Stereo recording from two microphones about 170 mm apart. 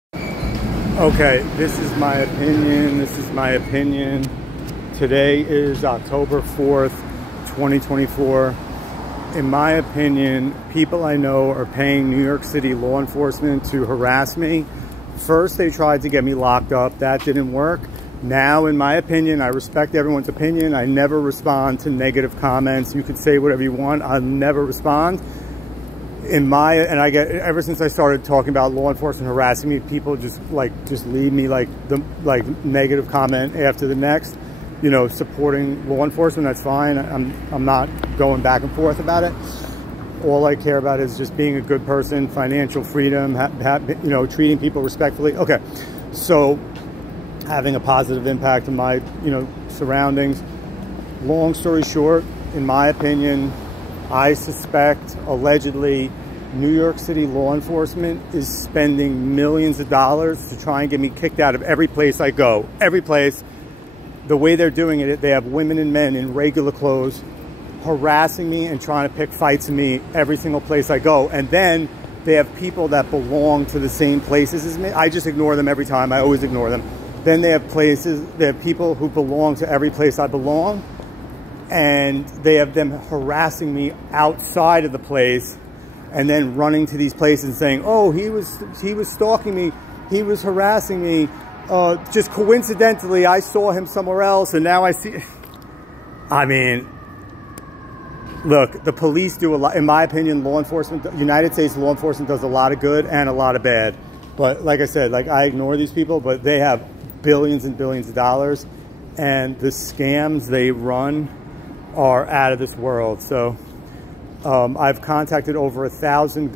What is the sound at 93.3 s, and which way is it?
Speech, 15° right (ahead or behind).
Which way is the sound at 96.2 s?
15° right (ahead or behind).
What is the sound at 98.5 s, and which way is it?
Speech, 15° right (ahead or behind).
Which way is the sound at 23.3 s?
15° right (ahead or behind).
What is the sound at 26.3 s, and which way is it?
A man's voice, 20° right (ahead or behind).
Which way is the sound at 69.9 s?
15° right (ahead or behind).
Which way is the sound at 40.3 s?
20° right (ahead or behind).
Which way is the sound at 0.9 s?
15° right (ahead or behind).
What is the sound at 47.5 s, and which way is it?
Speech, 20° right (ahead or behind).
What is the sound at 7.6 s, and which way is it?
Speech, 20° right (ahead or behind).